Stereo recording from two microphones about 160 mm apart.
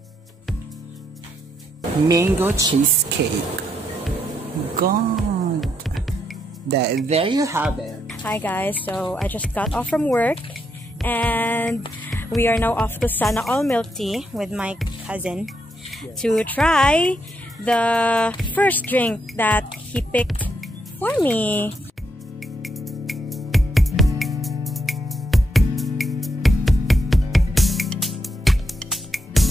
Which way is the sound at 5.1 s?
Centre (ahead or behind).